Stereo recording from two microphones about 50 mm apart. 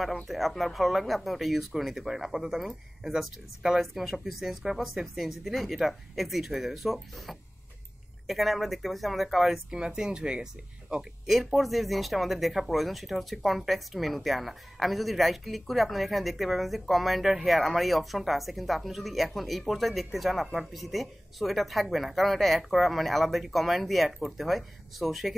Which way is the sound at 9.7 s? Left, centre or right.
Centre.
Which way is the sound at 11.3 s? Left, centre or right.
Centre.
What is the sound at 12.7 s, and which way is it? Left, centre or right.
Speech, centre.